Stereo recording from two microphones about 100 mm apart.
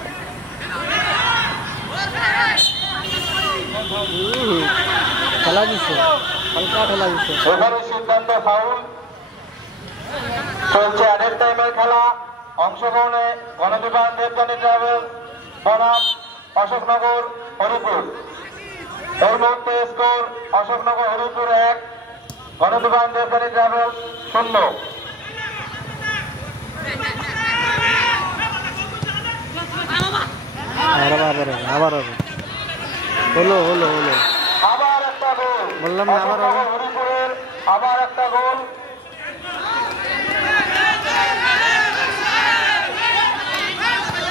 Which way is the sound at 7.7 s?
40° right (ahead or behind).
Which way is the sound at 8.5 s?
45° right (ahead or behind).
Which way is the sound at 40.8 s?
Centre (ahead or behind).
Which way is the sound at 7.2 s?
5° left (ahead or behind).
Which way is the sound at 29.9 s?
5° left (ahead or behind).